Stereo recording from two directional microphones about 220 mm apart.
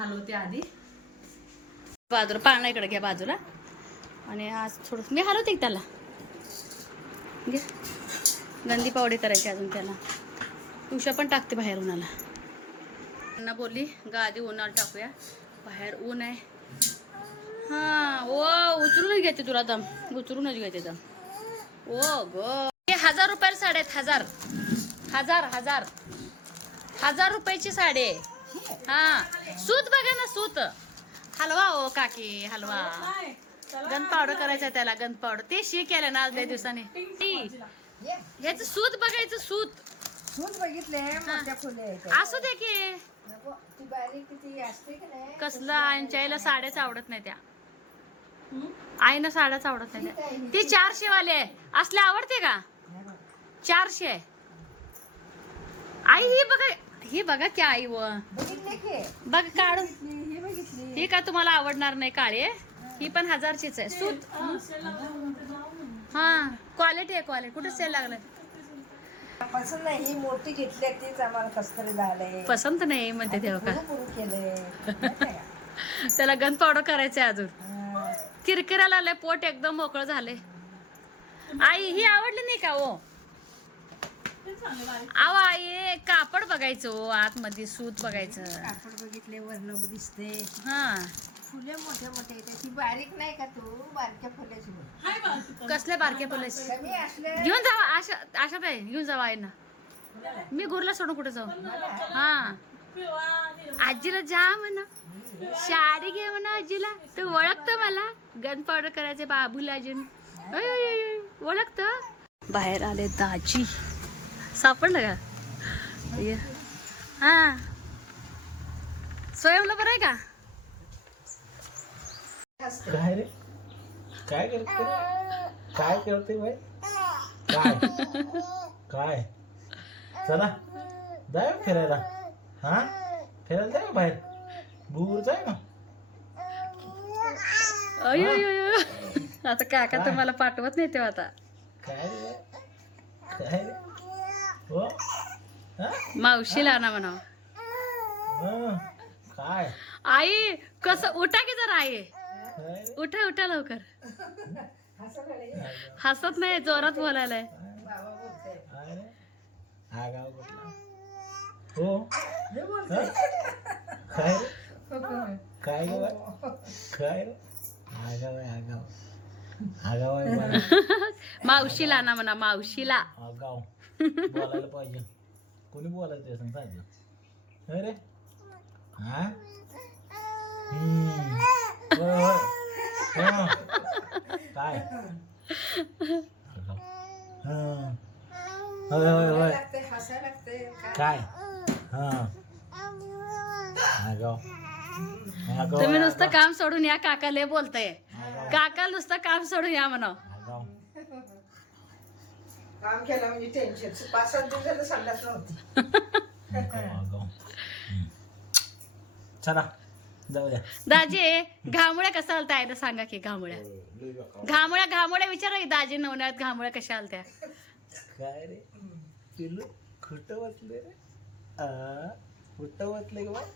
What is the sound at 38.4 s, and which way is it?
Speech, centre (ahead or behind).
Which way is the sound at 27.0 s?
5° right (ahead or behind).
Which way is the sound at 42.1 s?
10° right (ahead or behind).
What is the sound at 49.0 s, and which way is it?
Speech, 10° right (ahead or behind).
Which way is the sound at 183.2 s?
5° right (ahead or behind).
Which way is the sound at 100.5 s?
10° right (ahead or behind).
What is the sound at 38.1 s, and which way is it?
Speech, 20° right (ahead or behind).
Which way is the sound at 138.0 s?
Centre (ahead or behind).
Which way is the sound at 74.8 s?
5° right (ahead or behind).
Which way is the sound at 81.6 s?
5° right (ahead or behind).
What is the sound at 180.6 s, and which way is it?
Babbling, 20° right (ahead or behind).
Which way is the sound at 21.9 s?
10° right (ahead or behind).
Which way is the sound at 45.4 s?
10° right (ahead or behind).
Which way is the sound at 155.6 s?
5° right (ahead or behind).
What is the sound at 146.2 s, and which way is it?
Speech, centre (ahead or behind).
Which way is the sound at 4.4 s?
5° right (ahead or behind).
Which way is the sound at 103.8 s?
10° right (ahead or behind).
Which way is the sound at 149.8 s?
5° right (ahead or behind).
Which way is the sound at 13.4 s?
10° right (ahead or behind).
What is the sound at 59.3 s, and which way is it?
Speech, 15° right (ahead or behind).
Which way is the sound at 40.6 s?
15° right (ahead or behind).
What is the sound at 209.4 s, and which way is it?
Speech, 20° left (ahead or behind).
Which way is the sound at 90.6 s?
5° right (ahead or behind).